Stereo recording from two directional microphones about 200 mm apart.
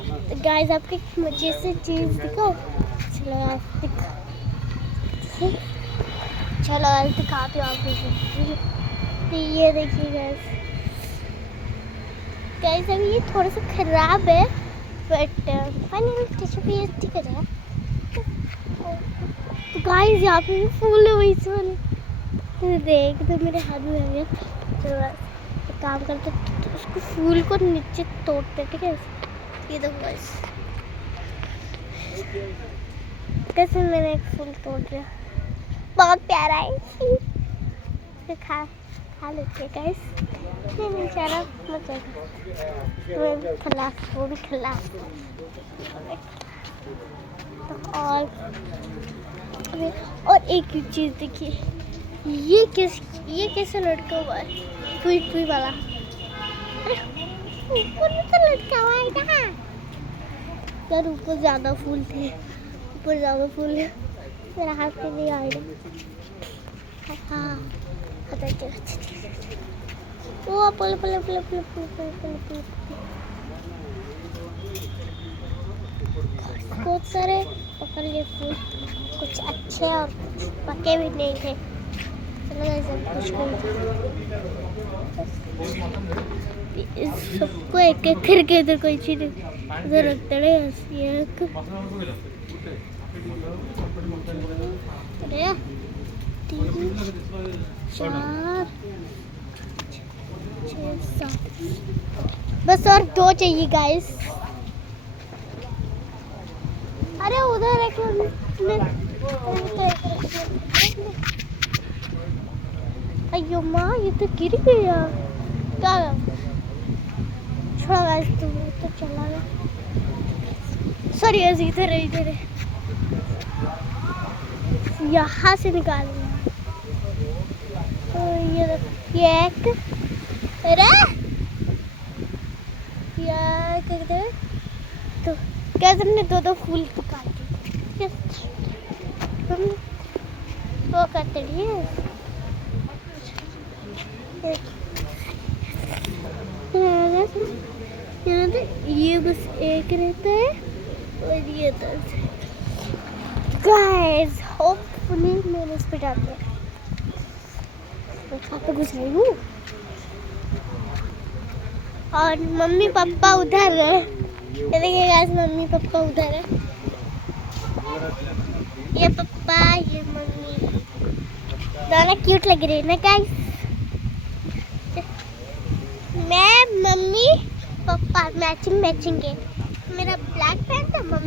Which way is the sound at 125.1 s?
10° right (ahead or behind).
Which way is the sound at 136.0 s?
10° right (ahead or behind).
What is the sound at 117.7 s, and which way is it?
A child's voice, 10° right (ahead or behind).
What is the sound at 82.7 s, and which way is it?
A child's voice, centre (ahead or behind).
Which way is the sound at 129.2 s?
5° right (ahead or behind).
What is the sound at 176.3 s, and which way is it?
A child's voice, 35° right (ahead or behind).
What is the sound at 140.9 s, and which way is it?
Speech, 5° right (ahead or behind).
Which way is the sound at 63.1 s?
40° right (ahead or behind).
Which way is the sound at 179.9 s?
15° left (ahead or behind).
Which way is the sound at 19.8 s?
5° right (ahead or behind).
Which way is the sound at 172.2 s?
10° right (ahead or behind).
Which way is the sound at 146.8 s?
30° right (ahead or behind).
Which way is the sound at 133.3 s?
20° right (ahead or behind).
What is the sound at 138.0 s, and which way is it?
Speech, 5° right (ahead or behind).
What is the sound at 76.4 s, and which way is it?
Speech, 25° right (ahead or behind).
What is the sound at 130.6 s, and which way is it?
A child's voice, 20° right (ahead or behind).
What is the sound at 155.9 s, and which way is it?
Speech, 5° left (ahead or behind).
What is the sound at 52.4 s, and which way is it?
A child's voice, 20° right (ahead or behind).